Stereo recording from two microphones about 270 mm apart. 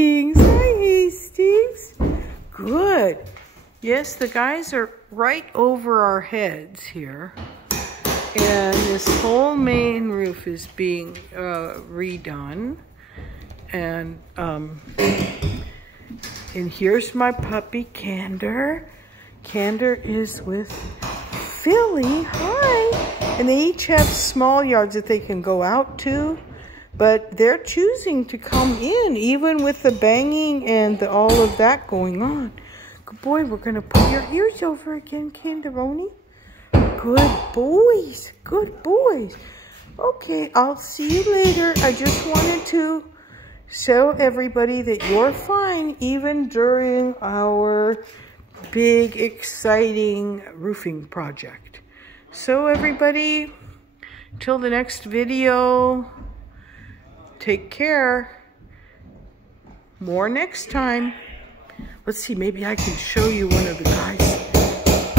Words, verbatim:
Hi, Hastings. Good. Yes, the guys are right over our heads here. And this whole main roof is being uh, redone. And, um, and here's my puppy, Candor. Candor is with Philly. Hi. And they each have small yards that they can go out to. But they're choosing to come in, even with the banging and the, all of that going on. Good boy, we're going to put your ears over again, Candoroni. Good boys. Good boys. Okay, I'll see you later. I just wanted to show everybody that you're fine, even during our big, exciting roofing project. So, everybody, till the next video, take care. More next time. Let's see, maybe I can show you one of the guys.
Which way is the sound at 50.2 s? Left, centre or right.
Centre.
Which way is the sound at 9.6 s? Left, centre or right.
Centre.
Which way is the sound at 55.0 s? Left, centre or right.
Centre.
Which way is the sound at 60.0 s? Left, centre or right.
Centre.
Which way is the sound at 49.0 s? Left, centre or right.
Left.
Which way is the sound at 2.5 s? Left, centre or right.
Centre.